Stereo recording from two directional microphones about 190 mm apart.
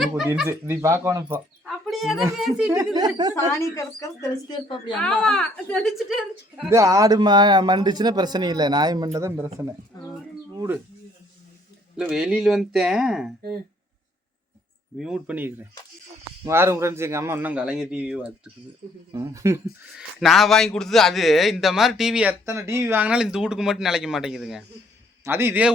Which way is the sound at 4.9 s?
5° left (ahead or behind).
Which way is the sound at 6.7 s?
15° right (ahead or behind).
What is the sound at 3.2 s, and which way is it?
Speech, 20° right (ahead or behind).